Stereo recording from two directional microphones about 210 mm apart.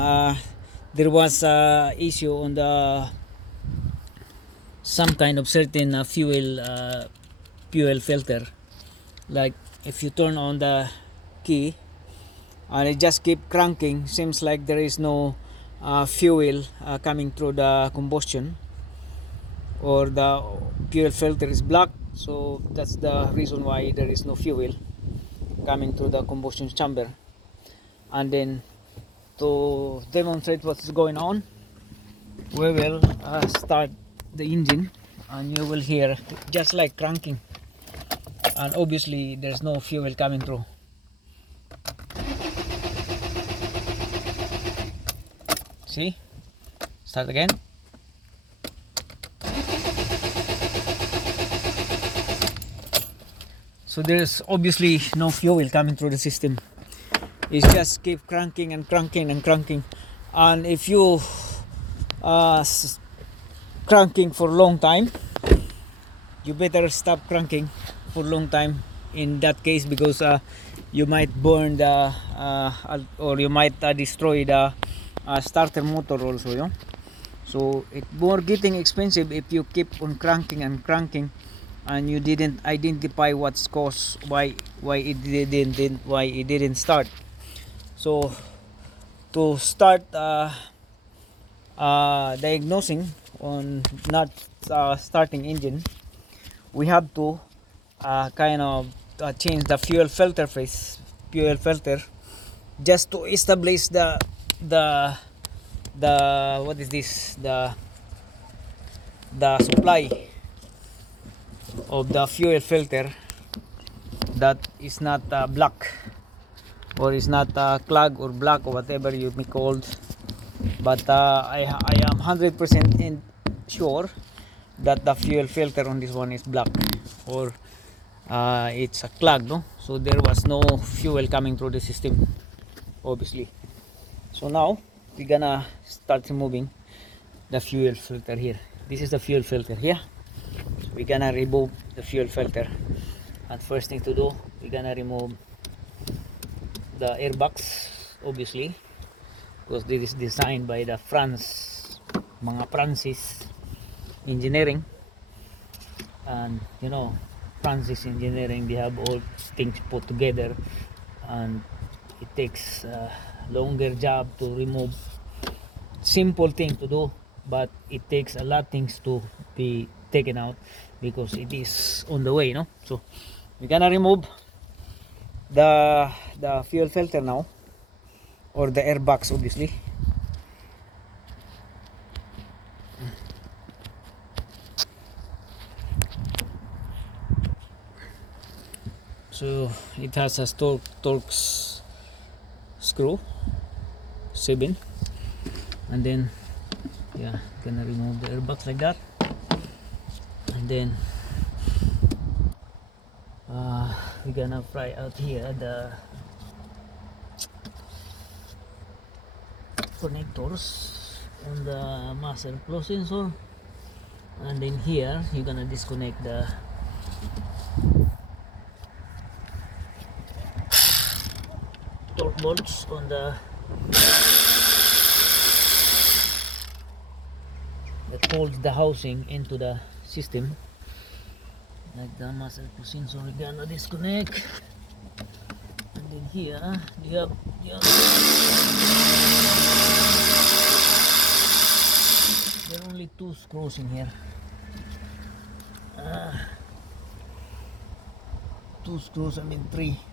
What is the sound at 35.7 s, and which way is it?
Speech, 25° right (ahead or behind).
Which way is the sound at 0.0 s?
35° left (ahead or behind).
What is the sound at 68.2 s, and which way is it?
Speech, 35° left (ahead or behind).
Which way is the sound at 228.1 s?
35° right (ahead or behind).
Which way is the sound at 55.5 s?
35° left (ahead or behind).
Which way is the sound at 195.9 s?
40° left (ahead or behind).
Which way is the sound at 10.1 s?
25° left (ahead or behind).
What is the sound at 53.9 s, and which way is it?
Speech, 15° right (ahead or behind).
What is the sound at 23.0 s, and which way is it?
Speech, 25° left (ahead or behind).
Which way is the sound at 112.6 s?
Centre (ahead or behind).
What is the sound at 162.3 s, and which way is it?
Speech, 40° right (ahead or behind).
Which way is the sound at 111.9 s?
20° left (ahead or behind).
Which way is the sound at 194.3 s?
35° left (ahead or behind).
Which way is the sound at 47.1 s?
Centre (ahead or behind).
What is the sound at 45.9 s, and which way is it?
Speech, 25° right (ahead or behind).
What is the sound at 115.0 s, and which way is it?
Speech, 5° right (ahead or behind).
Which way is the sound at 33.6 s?
10° left (ahead or behind).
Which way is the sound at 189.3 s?
35° left (ahead or behind).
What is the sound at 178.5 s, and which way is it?
Speech, centre (ahead or behind).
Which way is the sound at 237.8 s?
Centre (ahead or behind).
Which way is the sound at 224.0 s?
5° left (ahead or behind).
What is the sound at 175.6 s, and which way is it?
Speech, centre (ahead or behind).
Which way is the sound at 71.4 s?
25° left (ahead or behind).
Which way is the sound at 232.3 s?
20° right (ahead or behind).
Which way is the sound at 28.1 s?
20° left (ahead or behind).